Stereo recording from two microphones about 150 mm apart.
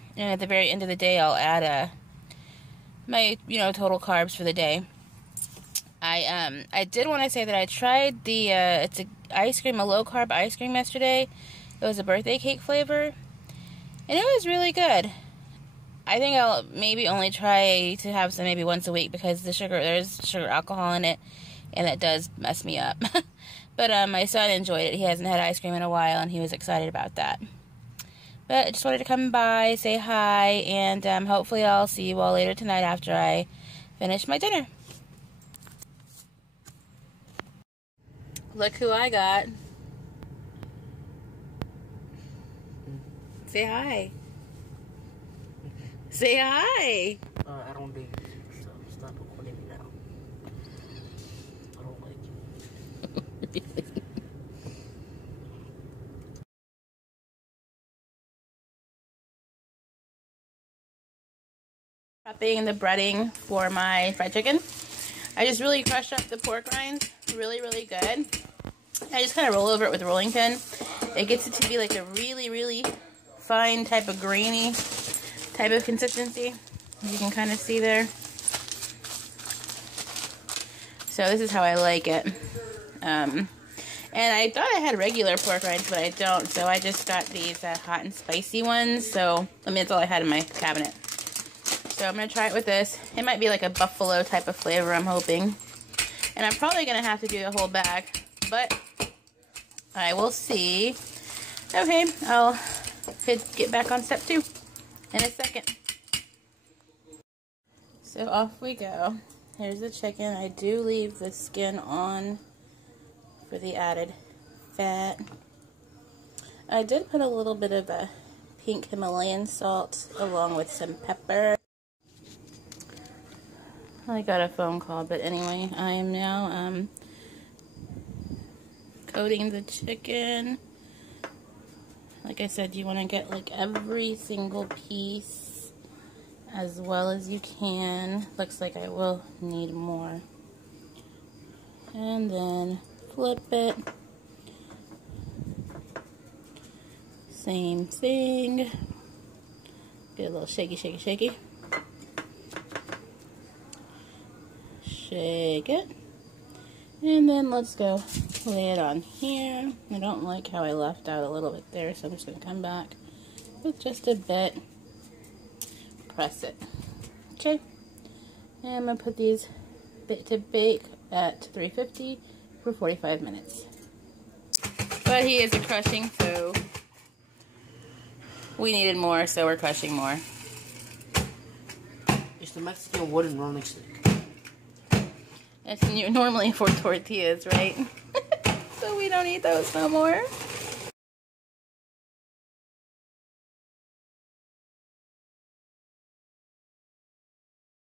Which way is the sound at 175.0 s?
5° right (ahead or behind).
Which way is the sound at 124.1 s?
10° right (ahead or behind).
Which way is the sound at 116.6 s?
45° right (ahead or behind).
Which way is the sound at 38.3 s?
15° left (ahead or behind).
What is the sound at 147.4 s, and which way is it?
Speech, 55° right (ahead or behind).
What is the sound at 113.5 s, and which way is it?
A woman's voice, 45° right (ahead or behind).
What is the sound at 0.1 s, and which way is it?
Speech, 10° left (ahead or behind).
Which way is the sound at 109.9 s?
30° right (ahead or behind).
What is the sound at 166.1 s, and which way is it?
Speech, 30° right (ahead or behind).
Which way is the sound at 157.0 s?
45° right (ahead or behind).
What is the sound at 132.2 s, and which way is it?
A woman's voice, 50° right (ahead or behind).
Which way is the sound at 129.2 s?
60° right (ahead or behind).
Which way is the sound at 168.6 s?
25° right (ahead or behind).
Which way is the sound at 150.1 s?
55° right (ahead or behind).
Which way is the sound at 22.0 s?
Centre (ahead or behind).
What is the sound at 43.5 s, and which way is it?
Speech, 70° left (ahead or behind).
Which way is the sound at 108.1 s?
25° right (ahead or behind).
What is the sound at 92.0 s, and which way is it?
Speech, 5° left (ahead or behind).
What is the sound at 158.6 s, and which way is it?
Speech, 50° right (ahead or behind).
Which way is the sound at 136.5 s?
25° right (ahead or behind).